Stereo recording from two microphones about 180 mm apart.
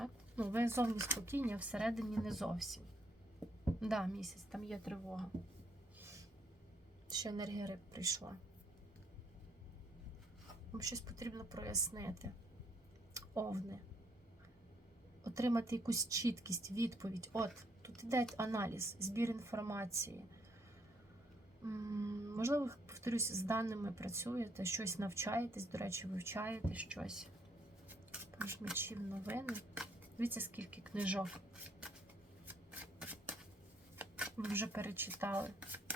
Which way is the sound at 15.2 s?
15° right (ahead or behind).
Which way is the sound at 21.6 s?
15° right (ahead or behind).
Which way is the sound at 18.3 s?
15° right (ahead or behind).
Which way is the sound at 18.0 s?
15° right (ahead or behind).